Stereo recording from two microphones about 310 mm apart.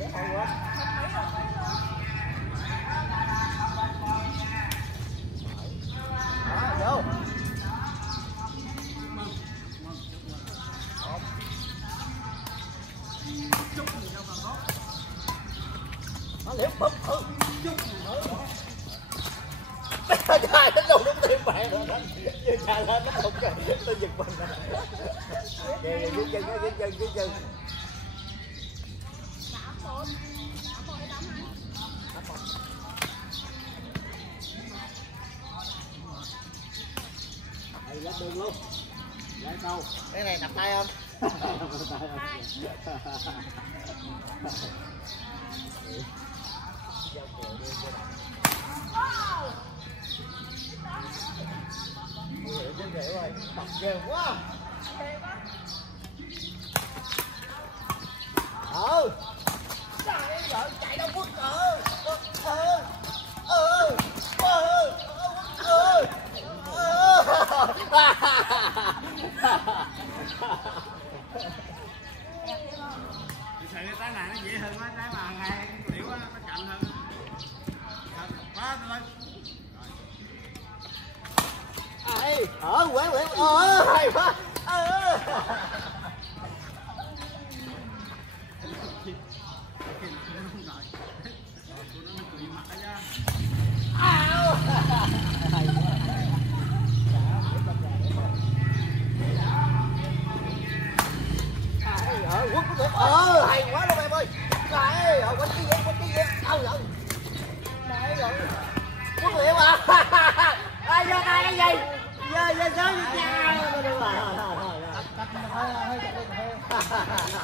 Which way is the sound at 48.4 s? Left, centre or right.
Centre.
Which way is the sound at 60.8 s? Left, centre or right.
Centre.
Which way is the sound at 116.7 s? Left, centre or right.
Centre.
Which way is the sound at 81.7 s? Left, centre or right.
Centre.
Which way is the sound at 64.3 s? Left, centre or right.
Centre.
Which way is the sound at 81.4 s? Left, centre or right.
Centre.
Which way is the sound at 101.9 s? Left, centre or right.
Centre.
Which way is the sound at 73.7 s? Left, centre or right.
Centre.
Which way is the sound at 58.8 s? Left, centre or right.
Centre.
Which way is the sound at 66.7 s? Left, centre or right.
Centre.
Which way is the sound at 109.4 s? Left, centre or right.
Centre.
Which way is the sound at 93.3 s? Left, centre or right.
Centre.